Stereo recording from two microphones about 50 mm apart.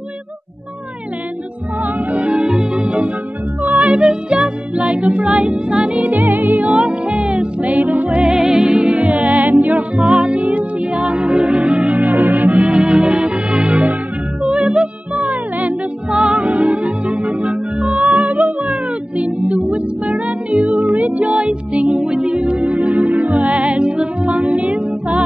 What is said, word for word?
With a smile and a song, life is just like a bright sunny day. Your cares fade away and your heart is young. With a smile and a song, all the world seems to whisper anew, rejoicing with you as the sun is sung.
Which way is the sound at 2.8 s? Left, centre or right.
Right.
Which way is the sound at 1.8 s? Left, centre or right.
Right.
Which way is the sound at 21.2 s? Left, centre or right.
Centre.